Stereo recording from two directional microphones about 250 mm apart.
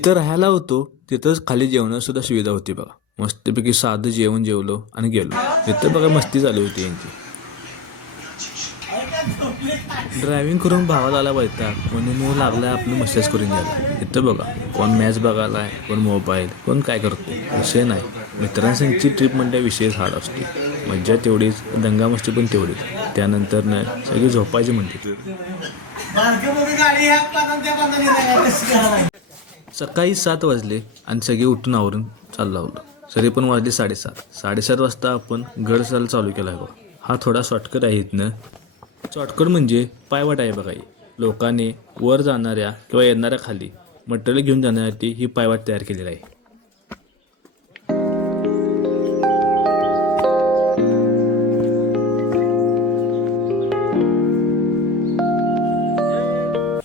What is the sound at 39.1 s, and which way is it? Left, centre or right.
Speech, right.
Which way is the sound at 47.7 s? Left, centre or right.
Centre.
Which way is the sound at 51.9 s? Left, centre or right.
Centre.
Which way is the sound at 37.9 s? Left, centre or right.
Right.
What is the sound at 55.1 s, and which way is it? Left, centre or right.
Music, centre.